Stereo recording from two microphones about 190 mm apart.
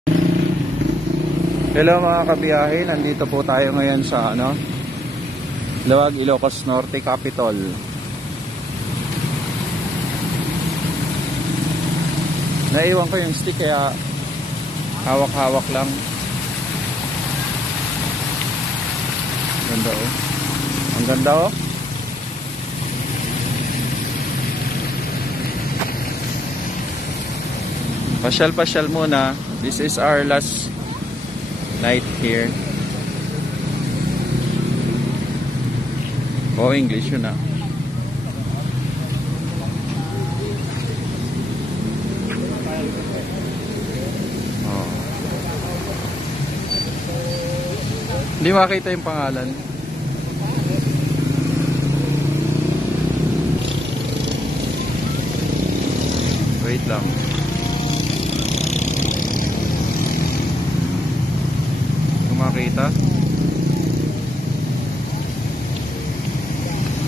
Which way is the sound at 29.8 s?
5° right (ahead or behind).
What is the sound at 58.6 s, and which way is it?
Vehicle, 35° left (ahead or behind).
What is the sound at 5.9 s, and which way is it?
Speech, 30° right (ahead or behind).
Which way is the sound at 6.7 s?
15° right (ahead or behind).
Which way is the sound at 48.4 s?
5° left (ahead or behind).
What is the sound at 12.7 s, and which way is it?
Speech, 15° right (ahead or behind).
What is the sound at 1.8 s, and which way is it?
Speech, 15° right (ahead or behind).